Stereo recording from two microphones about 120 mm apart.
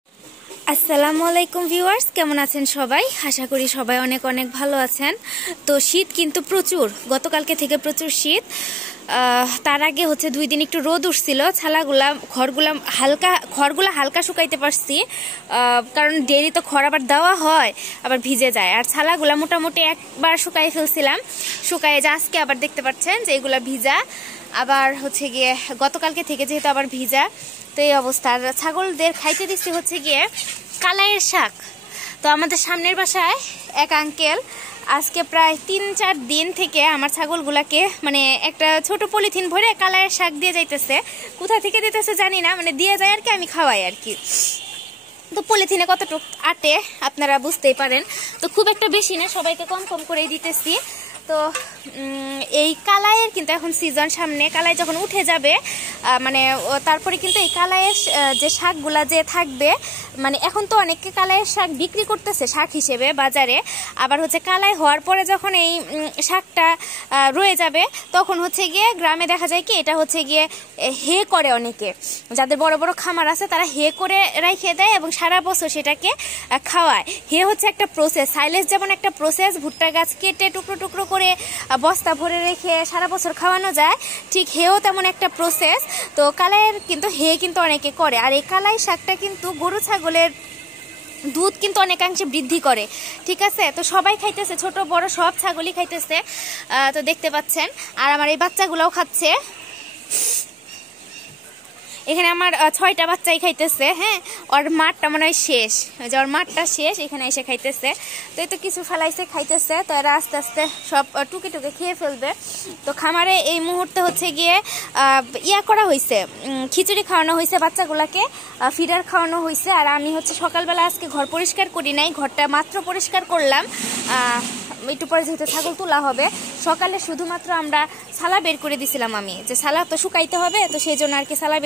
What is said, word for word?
আসসালামু আলাইকুম ভিউয়ার্স, কেমন আছেন সবাই? আশা করি সবাই অনেক অনেক ভালো আছেন। তো শীত কিন্তু প্রচুর, গতকালকে থেকে প্রচুর শীত। তার আগে হচ্ছে দুই দিন একটু রোদ উঠছিল, ছালাগুলা খড়গুলা হালকা খড়গুলা হালকা শুকাইতে পারছি, কারণ ডেরি তো খড় আবার দেওয়া হয়, আবার ভিজে যায়। আর ছালাগুলা মোটামুটি একবার শুকাই ফেলছিলাম, শুকাই যে আজকে আবার দেখতে পাচ্ছেন যে এগুলা ভিজা, আবার হচ্ছে গিয়ে গতকালকে থেকে যেহেতু আবার ভিজা, তো এই অবস্থা। আর ছাগলদের খাইতে দিচ্ছি হচ্ছে গিয়ে কালাইয়ের শাক। তো আমাদের সামনের বাসায় এক আঙ্কেল আজকে প্রায় তিন চার দিন থেকে আমার ছাগলগুলাকে মানে একটা ছোট পলিথিন ভরে কালাইয়ের শাক দিয়ে যাইতেছে। কোথা থেকে দিতেছে জানি না, মানে দিয়ে যায় আর কি, আমি খাওয়াই আর কি। তো পলিথিনে কতটুকু আটে আপনারা বুঝতেই পারেন। তো খুব একটা বেশি না, সবাইকে কম কম করেই দিতেছি। তো এই কালাইয়ের কিন্তু এখন সিজন, সামনে কালাই যখন উঠে যাবে মানে তারপরে কিন্তু এই কালাইয়ের যে শাকগুলা যে থাকবে, মানে এখন তো অনেকে কালাইয়ের শাক বিক্রি করতেছে শাক হিসেবে বাজারে, আবার হচ্ছে কালাই হওয়ার পরে যখন এই শাকটা রয়ে যাবে তখন হচ্ছে গিয়ে গ্রামে দেখা যায় কি এটা হচ্ছে গিয়ে হে করে, অনেকে যাদের বড় বড় খামার আছে তারা হে করে রেখে দেয় এবং সারা বছর সেটাকে খাওয়ায়। হে হচ্ছে একটা প্রসেস, সাইলেজ যেমন একটা প্রসেস, ভুট্টা গাছ কেটে টুকরো টুকরো করে বস্তা ভরে রেখে সারা বছর খাওয়ানো যায়, ঠিক হেও তেমন একটা প্রসেস। তো কালাইয়ের কিন্তু হে কিন্তু অনেকে করে। আর এই কালাই শাকটা কিন্তু গরু ছাগলের দুধ কিন্তু অনেকাংশে বৃদ্ধি করে, ঠিক আছে? তো সবাই খাইতেছে, ছোট বড় সব ছাগলই খাইতেছে, তো দেখতে পাচ্ছেন। আর আমার এই বাচ্চাগুলোও খাচ্ছে, এখানে আমার ছয়টা বাচ্চাই খাইতেছে। হ্যাঁ, ওর মাঠটা মনে হয় শেষ, যে ওর মাঠটা শেষ, এখানে এসে খাইতেছে। তো এই তো কিছু ফেলাইছে, খাইতেছে। তো এরা আস্তে আস্তে সব টুকে টুকে খেয়ে ফেলবে। তো খামারে এই মুহূর্তে হচ্ছে গিয়ে ইয়া করা হয়েছে, খিচুড়ি খাওয়ানো হয়েছে বাচ্চাগুলাকে, ফিডার খাওয়ানো হয়েছে। আর আমি হচ্ছে সকালবেলা আজকে ঘর পরিষ্কার করি নাই, ঘরটা মাত্র পরিষ্কার করলাম, একটু পরে যেহেতু ছাগল তোলা হবে। সকালে শুধুমাত্র আমরা সালা বের করে দিছিলাম, আমি যে সালা তো শুকাইতে হবে, তো সেই জন্য আর কি সালা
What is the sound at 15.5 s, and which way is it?
A woman's voice, 35° left (ahead or behind).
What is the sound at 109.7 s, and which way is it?
Speech, 25° left (ahead or behind).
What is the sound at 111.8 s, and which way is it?
A woman's voice, 20° left (ahead or behind).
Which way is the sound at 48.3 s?
60° left (ahead or behind).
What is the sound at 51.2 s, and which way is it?
Stir, 20° left (ahead or behind).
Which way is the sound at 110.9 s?
5° left (ahead or behind).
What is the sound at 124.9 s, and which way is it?
A woman's voice, 25° left (ahead or behind).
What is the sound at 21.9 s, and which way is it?
A woman's voice, 5° left (ahead or behind).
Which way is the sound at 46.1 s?
5° left (ahead or behind).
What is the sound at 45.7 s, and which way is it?
Speech, 20° left (ahead or behind).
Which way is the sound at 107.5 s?
10° left (ahead or behind).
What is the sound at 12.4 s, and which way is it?
A woman's voice, 10° right (ahead or behind).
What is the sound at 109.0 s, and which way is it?
Speech, 30° left (ahead or behind).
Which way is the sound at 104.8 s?
15° left (ahead or behind).